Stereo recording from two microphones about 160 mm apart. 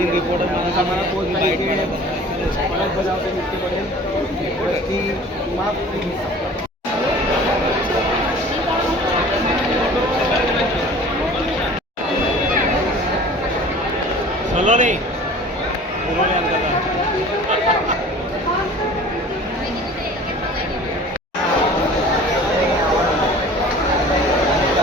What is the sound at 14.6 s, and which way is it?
A man's voice, 50° right (ahead or behind).